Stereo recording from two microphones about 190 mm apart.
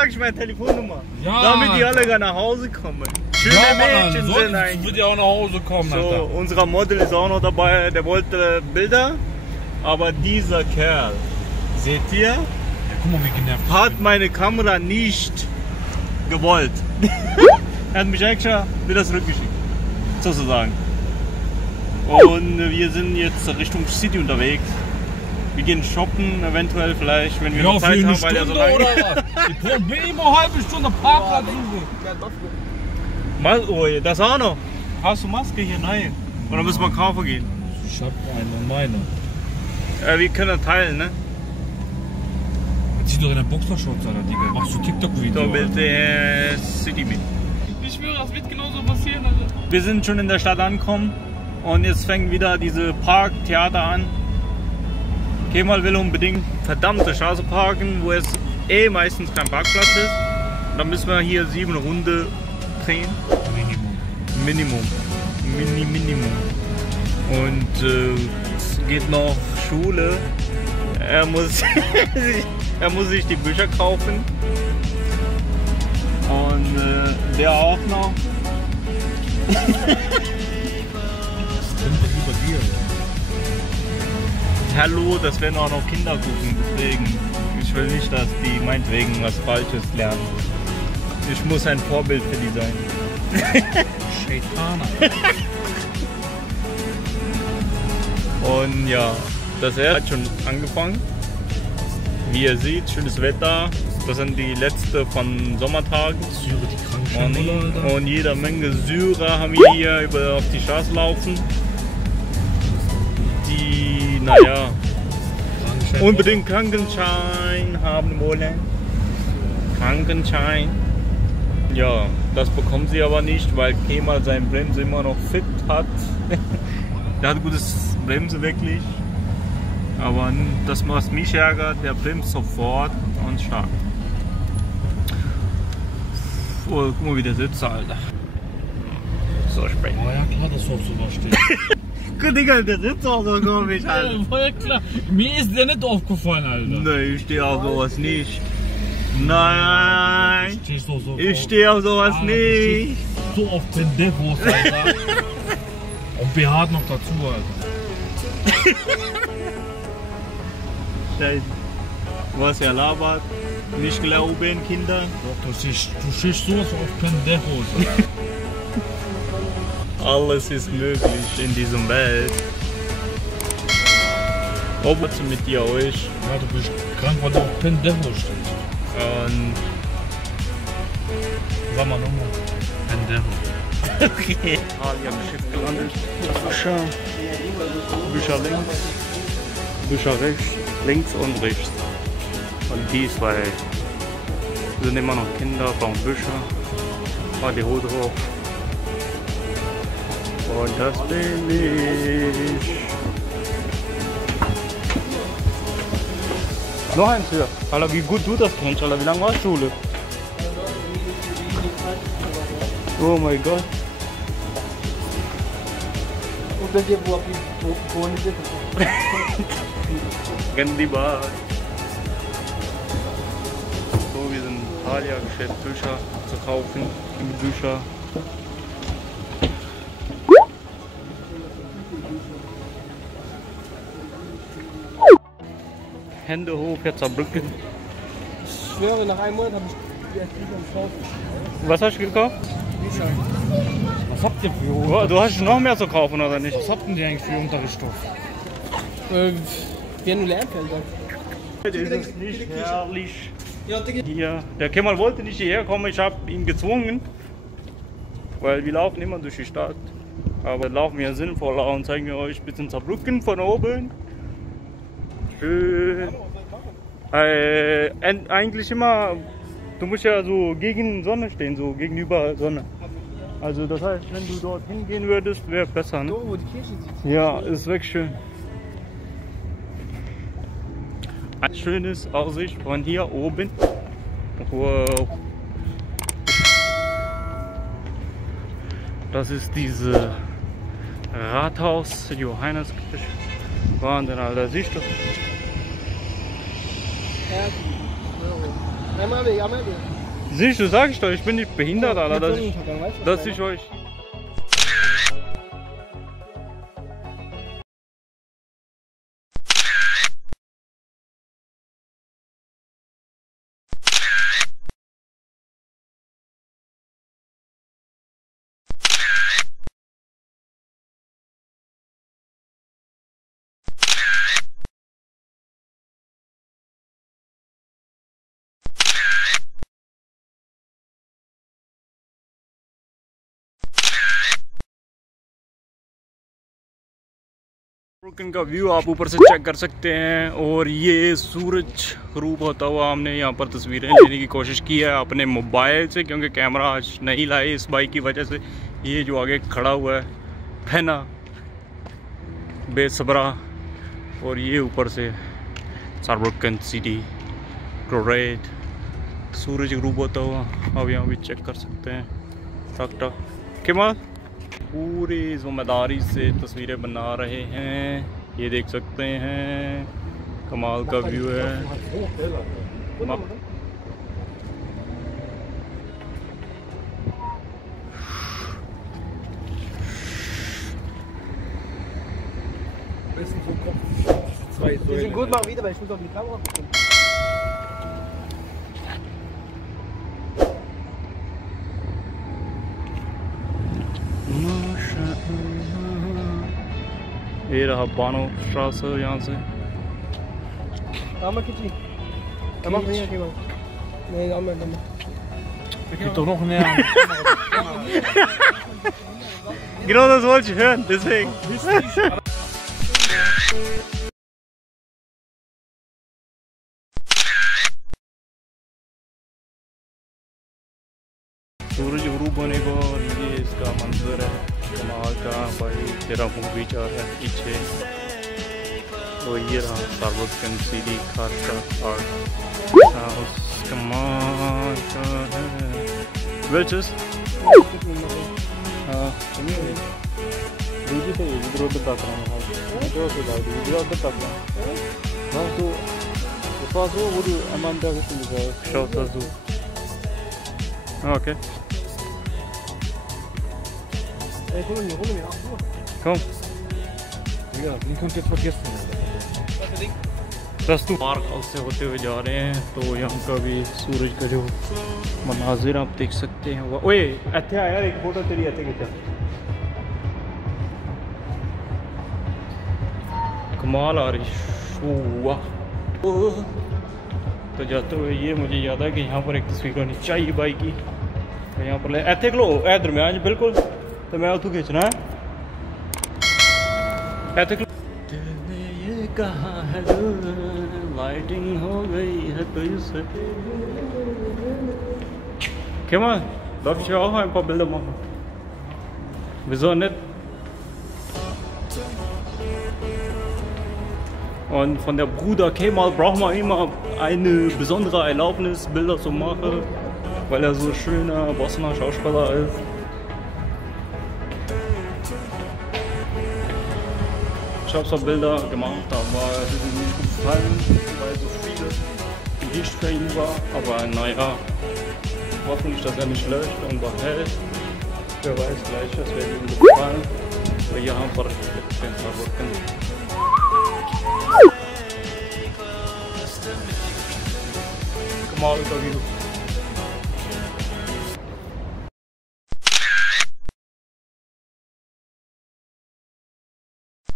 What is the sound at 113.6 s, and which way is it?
Music, centre (ahead or behind).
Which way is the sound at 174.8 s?
Centre (ahead or behind).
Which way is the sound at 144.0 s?
30° left (ahead or behind).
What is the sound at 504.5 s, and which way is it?
Speech, centre (ahead or behind).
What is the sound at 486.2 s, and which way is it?
Church bell, centre (ahead or behind).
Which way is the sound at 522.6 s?
Centre (ahead or behind).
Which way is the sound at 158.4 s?
30° right (ahead or behind).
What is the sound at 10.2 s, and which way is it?
Speech, 20° right (ahead or behind).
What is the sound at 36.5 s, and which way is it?
Speech, centre (ahead or behind).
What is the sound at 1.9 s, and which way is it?
Speech, centre (ahead or behind).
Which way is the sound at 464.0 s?
20° left (ahead or behind).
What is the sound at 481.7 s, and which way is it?
Speech, 5° left (ahead or behind).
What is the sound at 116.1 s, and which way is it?
Speech, 10° left (ahead or behind).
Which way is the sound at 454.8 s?
Centre (ahead or behind).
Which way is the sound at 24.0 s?
5° left (ahead or behind).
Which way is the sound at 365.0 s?
5° left (ahead or behind).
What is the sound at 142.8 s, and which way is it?
Speech, 10° right (ahead or behind).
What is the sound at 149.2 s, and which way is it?
Speech, centre (ahead or behind).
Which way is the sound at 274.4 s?
15° left (ahead or behind).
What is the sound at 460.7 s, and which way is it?
Speech, 5° left (ahead or behind).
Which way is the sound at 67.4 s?
Centre (ahead or behind).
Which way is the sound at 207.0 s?
15° left (ahead or behind).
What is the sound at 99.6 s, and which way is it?
Speech, 5° left (ahead or behind).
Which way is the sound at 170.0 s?
Centre (ahead or behind).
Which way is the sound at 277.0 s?
15° left (ahead or behind).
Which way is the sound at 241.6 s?
5° left (ahead or behind).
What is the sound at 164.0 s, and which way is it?
Speech, 35° right (ahead or behind).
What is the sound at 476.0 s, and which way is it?
Speech, centre (ahead or behind).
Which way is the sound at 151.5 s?
5° left (ahead or behind).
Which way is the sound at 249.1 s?
50° right (ahead or behind).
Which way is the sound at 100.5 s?
15° left (ahead or behind).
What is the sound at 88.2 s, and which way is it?
Speech, 5° left (ahead or behind).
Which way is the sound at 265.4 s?
10° left (ahead or behind).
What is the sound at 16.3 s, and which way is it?
Speech, 10° left (ahead or behind).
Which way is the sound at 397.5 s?
10° left (ahead or behind).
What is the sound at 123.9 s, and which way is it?
Speech, 20° right (ahead or behind).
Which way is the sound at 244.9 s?
5° left (ahead or behind).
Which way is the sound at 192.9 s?
Centre (ahead or behind).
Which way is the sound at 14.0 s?
Centre (ahead or behind).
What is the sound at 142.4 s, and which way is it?
Speech, 10° right (ahead or behind).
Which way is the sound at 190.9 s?
15° left (ahead or behind).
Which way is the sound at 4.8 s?
55° left (ahead or behind).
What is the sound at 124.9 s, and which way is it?
Speech, 55° right (ahead or behind).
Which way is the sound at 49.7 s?
5° left (ahead or behind).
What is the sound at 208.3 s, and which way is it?
Speech, 25° left (ahead or behind).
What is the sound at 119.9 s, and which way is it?
Speech, 5° left (ahead or behind).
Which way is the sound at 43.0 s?
50° left (ahead or behind).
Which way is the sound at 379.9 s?
Centre (ahead or behind).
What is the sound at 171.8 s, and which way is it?
Speech, 5° left (ahead or behind).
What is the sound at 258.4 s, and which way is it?
Speech, centre (ahead or behind).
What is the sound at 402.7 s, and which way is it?
Speech, 5° left (ahead or behind).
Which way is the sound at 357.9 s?
5° right (ahead or behind).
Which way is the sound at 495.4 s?
5° left (ahead or behind).